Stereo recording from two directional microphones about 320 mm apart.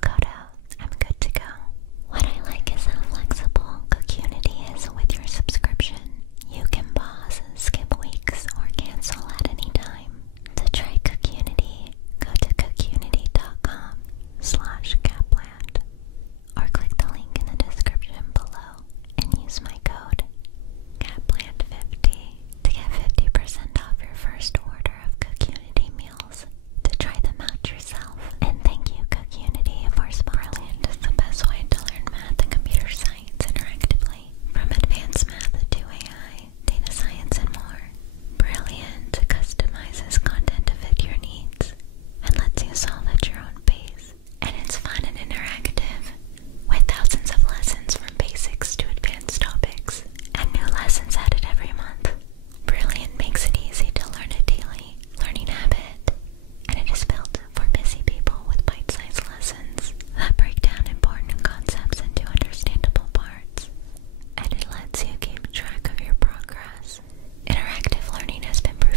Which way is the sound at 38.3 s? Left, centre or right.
Left.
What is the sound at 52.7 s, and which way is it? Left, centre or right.
Whispering, right.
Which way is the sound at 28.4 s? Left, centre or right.
Left.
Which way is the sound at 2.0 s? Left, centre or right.
Left.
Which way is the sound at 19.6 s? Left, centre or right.
Left.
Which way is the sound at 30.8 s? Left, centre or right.
Right.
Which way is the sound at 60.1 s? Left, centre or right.
Left.